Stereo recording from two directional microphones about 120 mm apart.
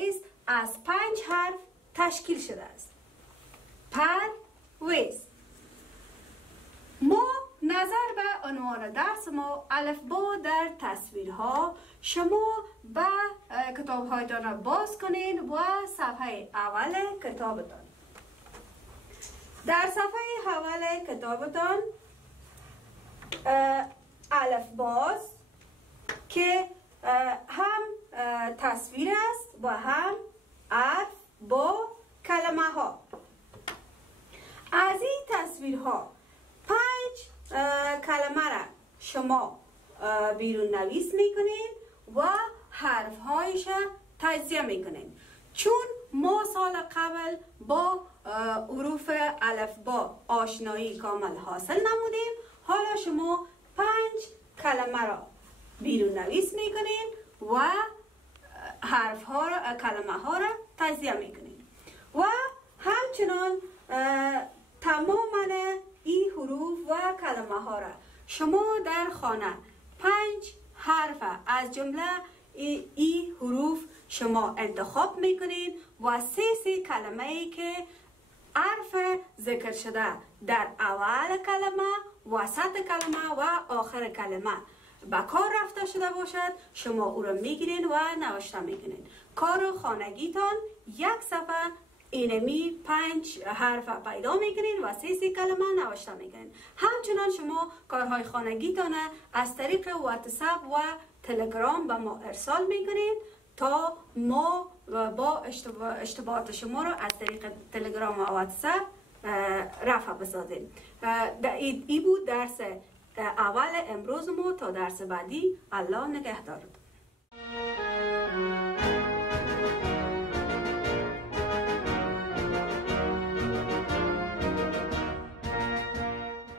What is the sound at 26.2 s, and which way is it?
A woman's voice, 20° right (ahead or behind).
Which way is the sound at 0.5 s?
10° right (ahead or behind).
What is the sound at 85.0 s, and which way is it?
A woman's voice, 10° right (ahead or behind).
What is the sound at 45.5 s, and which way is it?
A woman's voice, 10° right (ahead or behind).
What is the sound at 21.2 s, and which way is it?
Speech, 15° right (ahead or behind).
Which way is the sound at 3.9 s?
10° right (ahead or behind).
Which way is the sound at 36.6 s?
15° right (ahead or behind).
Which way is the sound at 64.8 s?
15° right (ahead or behind).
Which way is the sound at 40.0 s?
15° right (ahead or behind).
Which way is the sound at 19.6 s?
15° right (ahead or behind).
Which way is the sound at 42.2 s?
15° right (ahead or behind).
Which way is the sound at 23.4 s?
15° right (ahead or behind).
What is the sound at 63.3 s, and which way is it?
Humming, 15° right (ahead or behind).